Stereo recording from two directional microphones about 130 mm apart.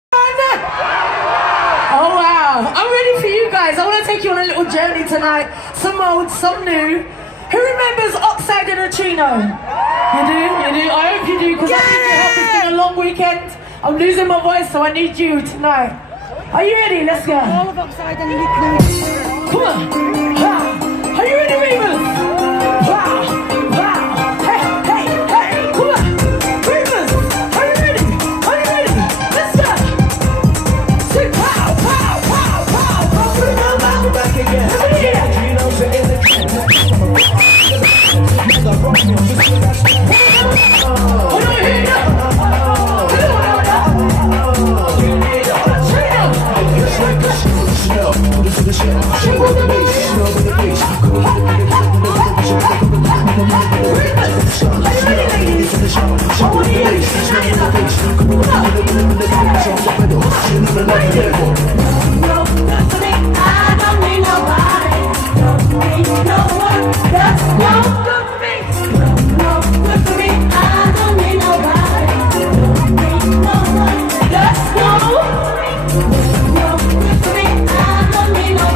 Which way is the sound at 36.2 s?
40° left (ahead or behind).